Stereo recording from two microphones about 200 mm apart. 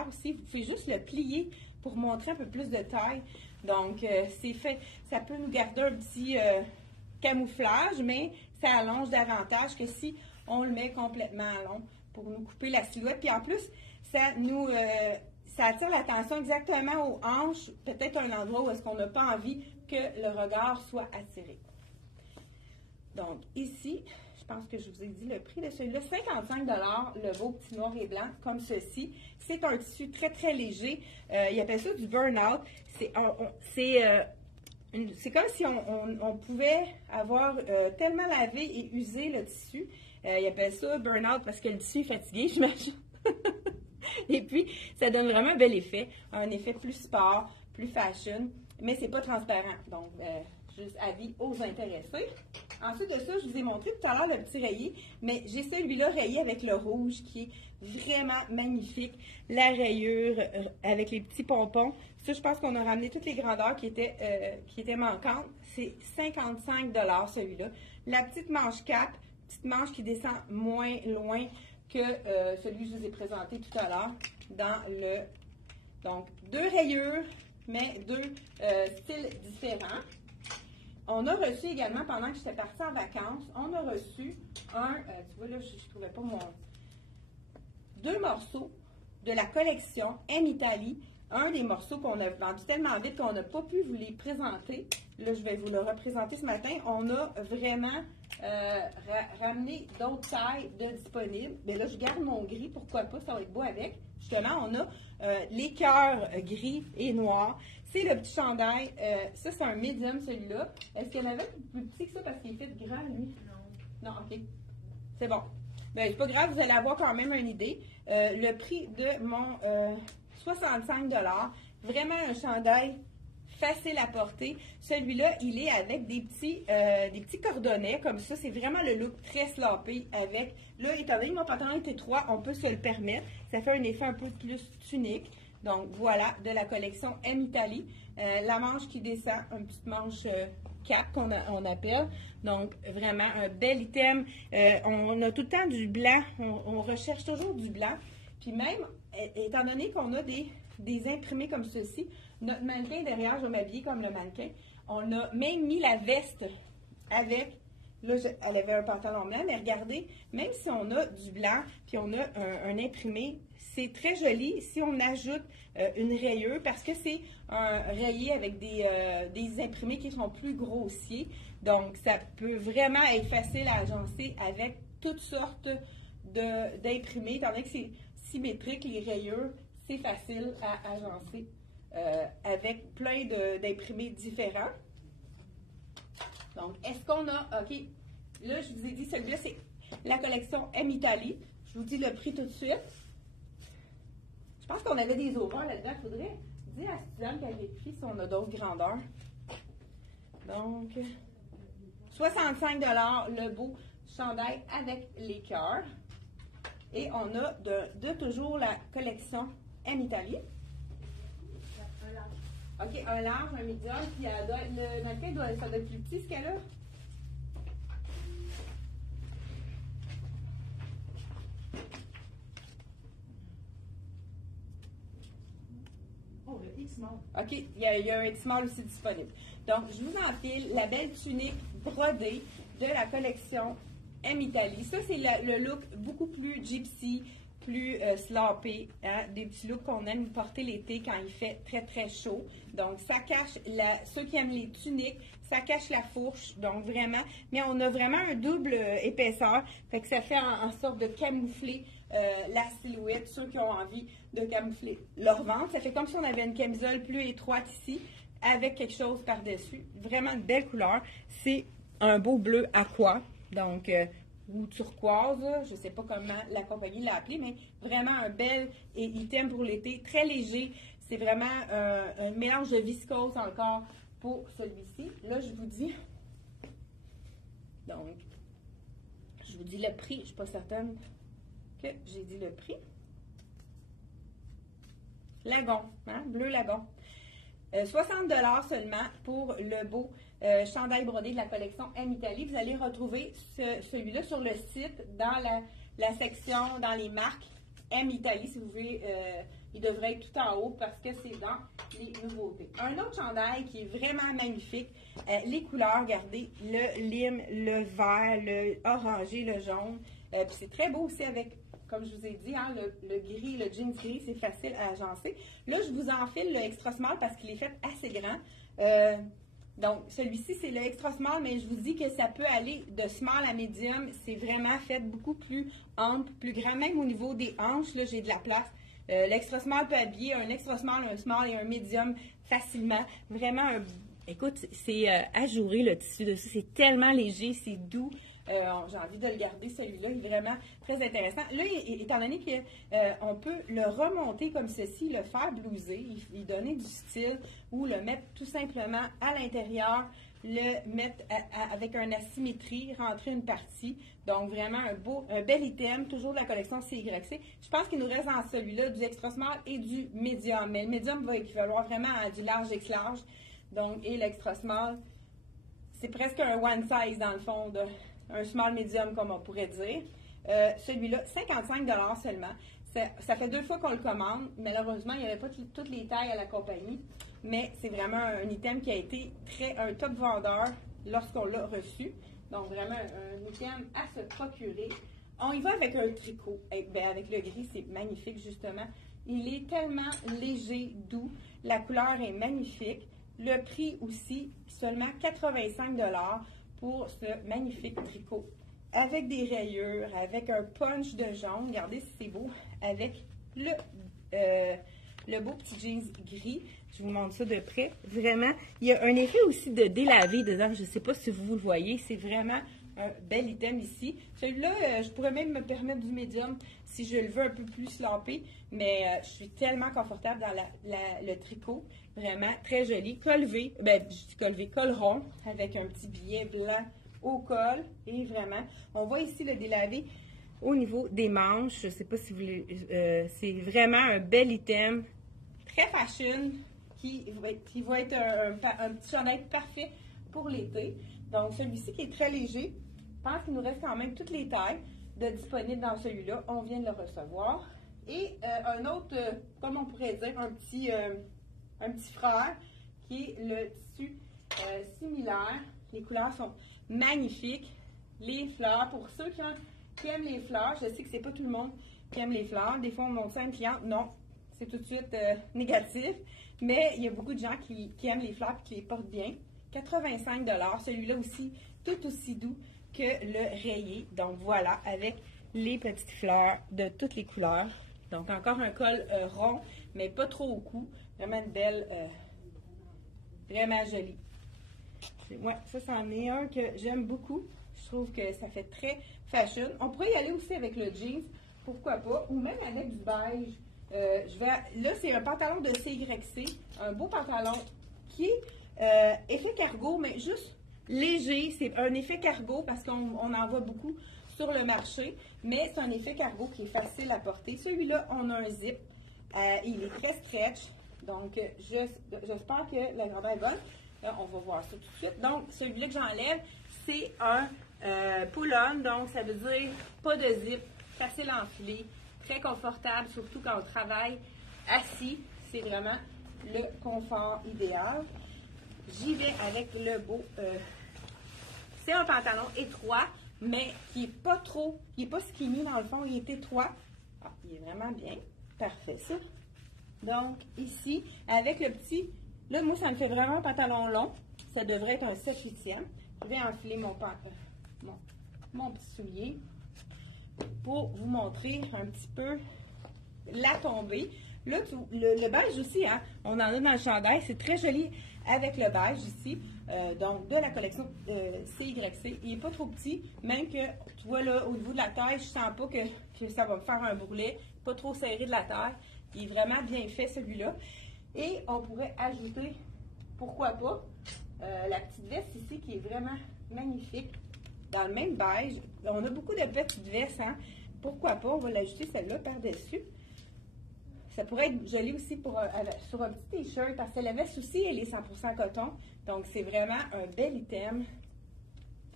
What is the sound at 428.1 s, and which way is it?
Speech, 25° right (ahead or behind).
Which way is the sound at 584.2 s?
25° right (ahead or behind).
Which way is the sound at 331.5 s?
25° right (ahead or behind).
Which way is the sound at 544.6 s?
25° right (ahead or behind).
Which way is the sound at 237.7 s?
30° right (ahead or behind).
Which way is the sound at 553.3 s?
25° right (ahead or behind).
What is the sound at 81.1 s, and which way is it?
A woman's voice, 25° right (ahead or behind).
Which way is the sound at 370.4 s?
20° right (ahead or behind).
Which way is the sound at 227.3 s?
20° right (ahead or behind).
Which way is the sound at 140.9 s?
25° right (ahead or behind).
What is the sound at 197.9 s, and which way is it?
Speech, 25° right (ahead or behind).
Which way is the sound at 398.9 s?
25° right (ahead or behind).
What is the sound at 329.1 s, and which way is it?
A woman's voice, 25° right (ahead or behind).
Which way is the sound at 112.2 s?
30° right (ahead or behind).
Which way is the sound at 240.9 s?
25° right (ahead or behind).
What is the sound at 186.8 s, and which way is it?
A woman's voice, 25° right (ahead or behind).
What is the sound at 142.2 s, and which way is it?
A woman's voice, 35° right (ahead or behind).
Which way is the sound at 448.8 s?
20° right (ahead or behind).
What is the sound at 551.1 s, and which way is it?
A woman's voice, 25° right (ahead or behind).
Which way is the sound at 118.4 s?
25° right (ahead or behind).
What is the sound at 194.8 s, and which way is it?
Speech, 25° right (ahead or behind).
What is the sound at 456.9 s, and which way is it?
Speech, 25° right (ahead or behind).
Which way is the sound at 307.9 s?
40° right (ahead or behind).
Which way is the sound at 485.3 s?
40° right (ahead or behind).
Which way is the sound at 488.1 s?
25° right (ahead or behind).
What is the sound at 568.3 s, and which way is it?
A woman's voice, 25° right (ahead or behind).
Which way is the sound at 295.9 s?
25° right (ahead or behind).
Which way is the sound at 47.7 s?
30° right (ahead or behind).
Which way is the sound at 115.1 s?
30° right (ahead or behind).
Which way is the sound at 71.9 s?
25° right (ahead or behind).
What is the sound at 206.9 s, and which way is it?
Speech, 25° right (ahead or behind).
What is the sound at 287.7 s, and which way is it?
A woman's voice, 25° right (ahead or behind).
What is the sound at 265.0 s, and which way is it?
A woman's voice, 30° right (ahead or behind).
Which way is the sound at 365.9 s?
25° right (ahead or behind).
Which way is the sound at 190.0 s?
25° right (ahead or behind).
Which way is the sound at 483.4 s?
25° right (ahead or behind).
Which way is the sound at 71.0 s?
30° right (ahead or behind).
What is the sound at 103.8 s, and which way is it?
A woman's voice, 25° right (ahead or behind).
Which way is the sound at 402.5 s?
25° right (ahead or behind).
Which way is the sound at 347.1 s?
30° right (ahead or behind).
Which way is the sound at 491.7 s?
45° right (ahead or behind).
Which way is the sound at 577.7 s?
25° right (ahead or behind).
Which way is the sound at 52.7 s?
25° right (ahead or behind).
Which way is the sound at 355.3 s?
25° right (ahead or behind).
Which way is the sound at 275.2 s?
25° right (ahead or behind).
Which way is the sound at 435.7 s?
30° right (ahead or behind).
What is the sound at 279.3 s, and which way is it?
A woman's voice, 25° right (ahead or behind).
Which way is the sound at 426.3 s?
25° right (ahead or behind).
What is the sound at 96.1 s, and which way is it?
A woman's voice, 25° right (ahead or behind).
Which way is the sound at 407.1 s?
40° right (ahead or behind).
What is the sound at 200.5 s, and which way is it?
Speech, 30° right (ahead or behind).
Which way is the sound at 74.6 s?
30° right (ahead or behind).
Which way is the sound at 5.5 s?
30° right (ahead or behind).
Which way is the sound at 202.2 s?
30° right (ahead or behind).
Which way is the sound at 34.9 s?
30° right (ahead or behind).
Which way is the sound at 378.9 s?
25° right (ahead or behind).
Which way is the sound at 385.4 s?
20° right (ahead or behind).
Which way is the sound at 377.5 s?
25° right (ahead or behind).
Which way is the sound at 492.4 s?
25° right (ahead or behind).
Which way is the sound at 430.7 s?
45° right (ahead or behind).